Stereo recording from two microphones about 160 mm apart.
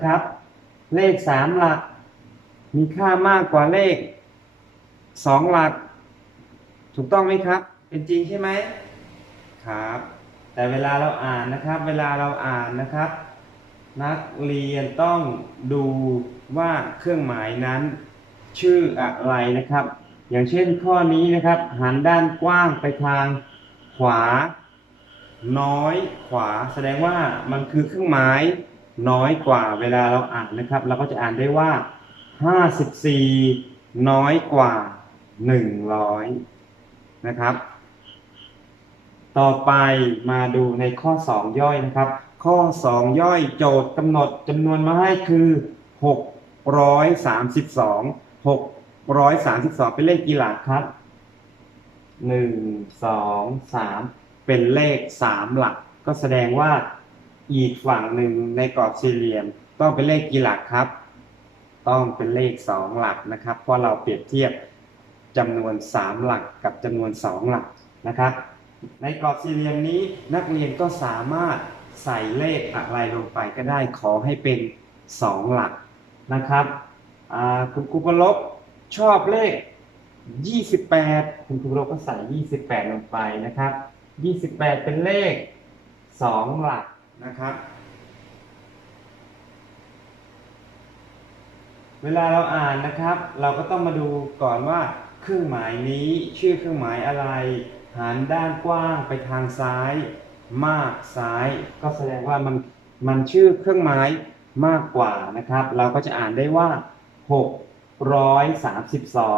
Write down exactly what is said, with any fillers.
ครับเลขสามหลักมีค่ามากกว่าเลขสองหลักถูกต้องไหมครับเป็นจริงใช่ไหมครับแต่เวลาเราอ่านนะครับเวลาเราอ่านนะครับนักเรียนต้องดูว่าเครื่องหมายนั้นชื่ออะไรนะครับอย่างเช่นข้อนี้นะครับหันด้านกว้างไปทางขวาน้อยขวาแสดงว่ามันคือเครื่องหมายน้อยกว่าเวลาเราอ่านนะครับเราก็จะอ่านได้ว่าห้าสิบสี่น้อยกว่าหนึ่งร้อยนะครับต่อไปมาดูในข้อสองย่อยนะครับข้อสองย่อยโจทย์กำหนดจำนวนมาให้คือหกร้อยสามสิบสอง หกร้อยสามสิบสองเป็นเลขกี่หลักครับหนึ่ง สอง สามเป็นเลขสามหลักก็แสดงว่าอีกฝั่งหนึ่งในกรอบสี่เหลี่ยมต้องเป็นเลขกี่หลักครับต้องเป็นเลขสองหลักนะครับเพราะเราเปรียบเทียบจำนวนสามหลักกับจำนวนสองหลักนะครับในกรอบสี่เหลี่ยมนี้นักเรียนก็สามารถใส่เลขอะไรลงไปก็ได้ขอให้เป็นสองหลักนะครับคุณครูประลบชอบเลขยี่สิบแปดคุณครูประลบก็ใส่ยี่สิบแปดลงไปนะครับยี่สิบแปดเป็นเลขสองหลักนะครับเวลาเราอ่านนะครับเราก็ต้องมาดูก่อนว่าเครื่องหมายนี้ชื่อเครื่องหมายอะไรหันด้านกว้างไปทางซ้ายมากซ้ายก็แสดงว่ามันมันชื่อเครื่องหมายมากกว่านะครับเราก็จะอ่านได้ว่าหกร้อยสามสิบสอง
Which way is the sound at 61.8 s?
20° right (ahead or behind).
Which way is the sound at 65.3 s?
20° right (ahead or behind).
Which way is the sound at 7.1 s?
5° right (ahead or behind).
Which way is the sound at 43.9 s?
10° right (ahead or behind).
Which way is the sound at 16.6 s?
5° right (ahead or behind).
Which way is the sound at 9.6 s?
5° right (ahead or behind).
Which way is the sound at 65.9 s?
20° right (ahead or behind).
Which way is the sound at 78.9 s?
20° right (ahead or behind).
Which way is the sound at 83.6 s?
Centre (ahead or behind).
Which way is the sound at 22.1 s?
Centre (ahead or behind).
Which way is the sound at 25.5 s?
10° right (ahead or behind).